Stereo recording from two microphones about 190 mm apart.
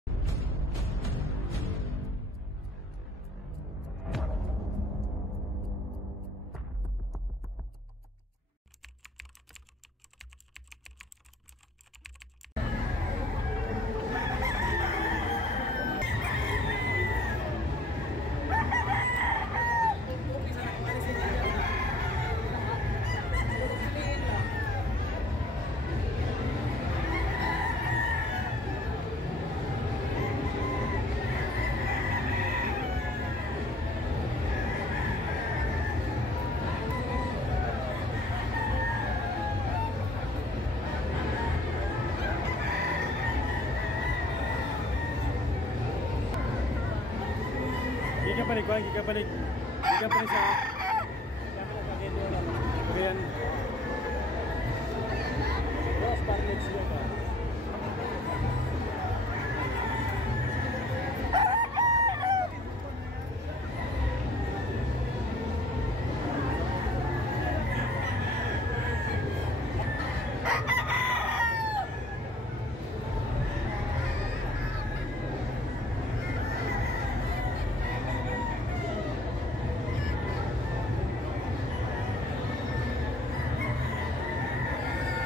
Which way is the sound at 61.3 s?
25° right (ahead or behind).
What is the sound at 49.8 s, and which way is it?
Chicken, 20° right (ahead or behind).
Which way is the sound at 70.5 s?
5° right (ahead or behind).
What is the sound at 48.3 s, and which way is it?
Speech, 10° left (ahead or behind).